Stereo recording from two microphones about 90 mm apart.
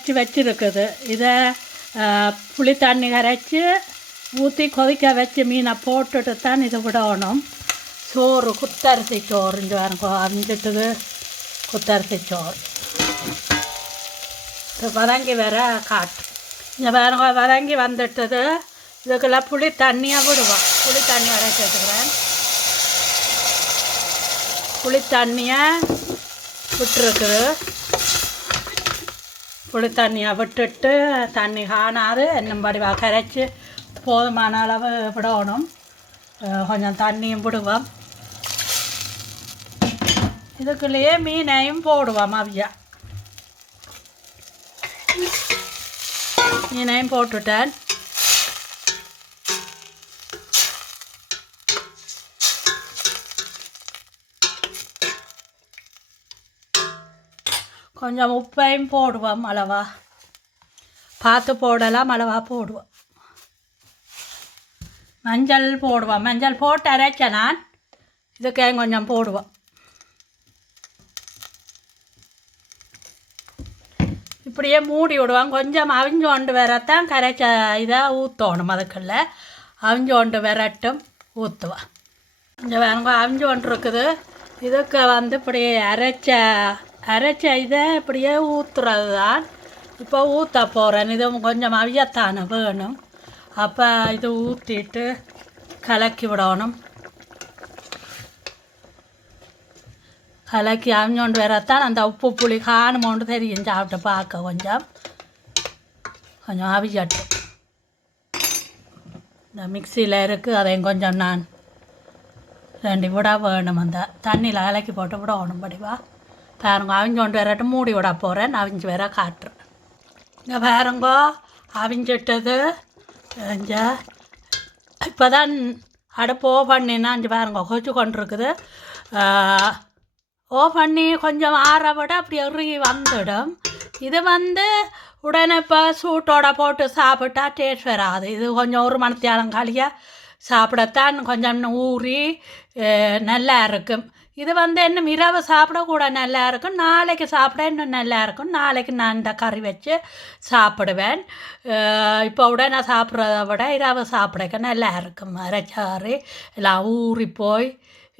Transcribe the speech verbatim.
வச்சு வச்சுருக்குது. இதை புளி தண்ணி கரைச்சி ஊற்றி கொதிக்க வச்சு மீனை போட்டுட்டு தான் இதை விடணும். சோறு குத்தரிசி சோறு இங்கே பாருங்க, அஞ்சிட்டுது குத்தரிசி சோறு. இது வதங்கி வர காட்டு. இங்கே பாருங்க வதங்கி வந்துட்டது. இதுக்கெல்லாம் புளி தண்ணியாக விடுவோம். புளி தண்ணி கரைச்சி வச்சுக்கிறேன். புளி தண்ணியை விட்டுருக்குது. புளி தண்ணியை விட்டுட்டு தண்ணி காணாது என்னம்படி கரைச்சி போதுமான அளவு விடணும். கொஞ்சம் தண்ணியும் விடுவோம். இதுக்குள்ளேயே மீனையும் போடுவோம். அவ்வியா மீனையும் போட்டுட்டேன். கொஞ்சம் உப்பையும் போடுவோம். அளவா பார்த்து போடலாம். அளவா போடுவோம். மஞ்சள் போடுவோம். மஞ்சள் போட்டு அரைச்ச நான் இதுக்கே கொஞ்சம் போடுவோம். இப்படியே மூடி விடுவோம். கொஞ்சம் அவிஞ்சு கொண்டு வரத்தான் கரைச்ச இதை ஊற்றணும். அதுக்குள்ள அவிஞ்சு கொண்டு வரட்டும் ஊற்றுவோம். கொஞ்சம் வேணுங்க அவிஞ்சு கொண்டு இருக்குது. இதுக்கு வந்து இப்படி அரைச்ச அரைச்ச இதை இப்படியே ஊற்றுறது தான் இப்போ ஊற்ற போகிறேன். இது கொஞ்சம் அவியத்தானே வேணும். அப்போ இது ஊற்றிட்டு கலக்கி விடணும். கலக்கி அவிஞ்சோண்டு வரத்தான் அந்த உப்பு புளி காணுமோண்டு தெரியும். சாப்பிட்டு பார்க்க கொஞ்சம் கொஞ்சம் அவியட்டும். இந்த மிக்சியில் இருக்குது. அதையும் கொஞ்சம் நான் ரெண்டு விட வேணும். அந்த தண்ணியில் கலக்கி போட்டு விடணும். படிவா பாருங்க அவிஞ்சோண்டு வரட்டு மூடி விட போகிறேன். அவிஞ்சு வர காட்டுறேன். இங்கே பாருங்கோ அவிஞ்சிட்டது. இங்கே இப்போ தான் அடுப்பு ஓ பண்ணினா இங்கே பாருங்க கொச்சு கொண்டிருக்குது. ஓ பண்ணி கொஞ்சம் ஆற விட அப்படி இறுகி வந்துடும். இது வந்து உடனே இப்போ சூட்டோட போட்டு சாப்பிட்டா டேஸ்ட் வராது. இது கொஞ்சம் ஒரு மணித்தியாலம் காலியாக சாப்பிடத்தான் கொஞ்சம் ஊறி நல்லா இருக்கும். இது வந்து இன்னும் இரவு சாப்பிடக்கூட நல்லா இருக்கும். நாளைக்கு சாப்பிட இன்னும் நல்லா இருக்கும். நாளைக்கு நான் இந்த கறி வச்சு சாப்பிடுவேன். இப்போ உடனே சாப்பிட்றத விட இரவு சாப்பிடக்க நல்லா இருக்கும். அரைச்சாறு எல்லாம் ஊறி போய்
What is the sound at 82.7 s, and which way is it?
Speech, 5° right (ahead or behind).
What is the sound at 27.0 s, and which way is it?
Speech, centre (ahead or behind).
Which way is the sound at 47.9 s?
20° left (ahead or behind).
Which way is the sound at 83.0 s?
10° left (ahead or behind).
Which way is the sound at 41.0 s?
20° left (ahead or behind).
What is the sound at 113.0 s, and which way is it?
A woman's voice, 10° right (ahead or behind).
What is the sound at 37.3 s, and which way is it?
Speech, 15° left (ahead or behind).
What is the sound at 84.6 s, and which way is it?
A woman's voice, 10° right (ahead or behind).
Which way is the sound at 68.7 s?
15° left (ahead or behind).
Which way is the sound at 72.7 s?
25° left (ahead or behind).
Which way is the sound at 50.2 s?
35° left (ahead or behind).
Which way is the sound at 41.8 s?
Centre (ahead or behind).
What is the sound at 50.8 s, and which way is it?
Stir, 30° left (ahead or behind).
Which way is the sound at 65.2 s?
20° left (ahead or behind).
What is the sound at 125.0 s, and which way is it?
Speech, 5° left (ahead or behind).